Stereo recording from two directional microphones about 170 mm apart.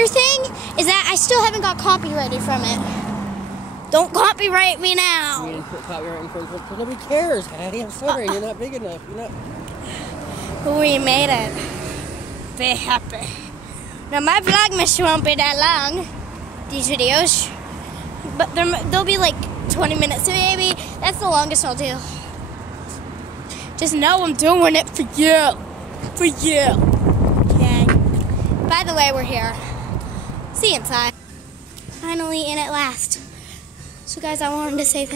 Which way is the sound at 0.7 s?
5° left (ahead or behind).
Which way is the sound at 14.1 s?
Centre (ahead or behind).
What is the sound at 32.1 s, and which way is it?
Speech, 5° right (ahead or behind).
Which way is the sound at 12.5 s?
5° right (ahead or behind).